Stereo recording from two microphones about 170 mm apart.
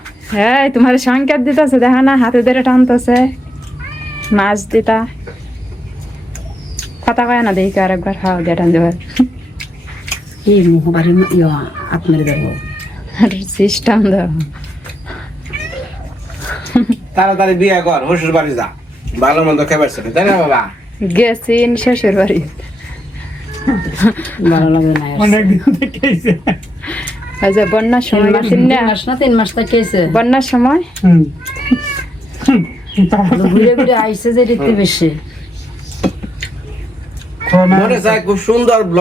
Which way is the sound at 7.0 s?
10° left (ahead or behind).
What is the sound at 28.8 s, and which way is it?
Speech, 30° left (ahead or behind).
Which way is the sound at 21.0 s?
10° left (ahead or behind).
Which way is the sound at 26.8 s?
10° left (ahead or behind).